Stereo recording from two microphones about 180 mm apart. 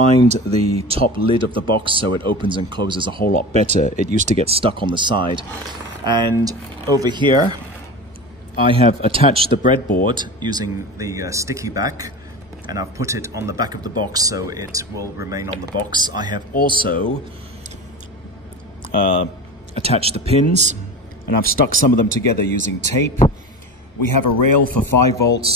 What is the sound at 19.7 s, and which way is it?
Speech, 35° right (ahead or behind).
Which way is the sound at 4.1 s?
45° right (ahead or behind).